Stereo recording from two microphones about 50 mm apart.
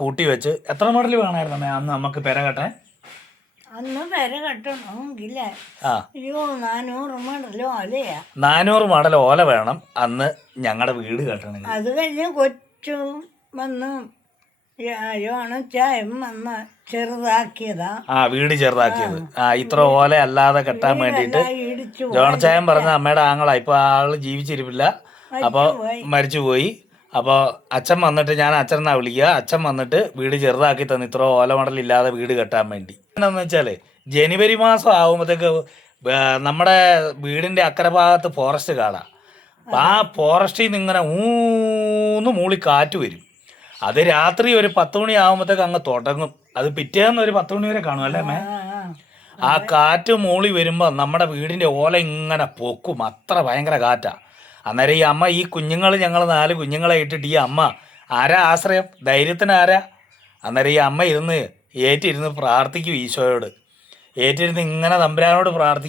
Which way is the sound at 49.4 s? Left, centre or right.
Right.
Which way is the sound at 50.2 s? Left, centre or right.
Right.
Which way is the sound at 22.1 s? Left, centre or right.
Right.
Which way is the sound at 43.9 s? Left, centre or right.
Right.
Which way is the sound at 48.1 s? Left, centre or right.
Right.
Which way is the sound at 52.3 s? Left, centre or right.
Right.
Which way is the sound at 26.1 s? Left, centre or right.
Centre.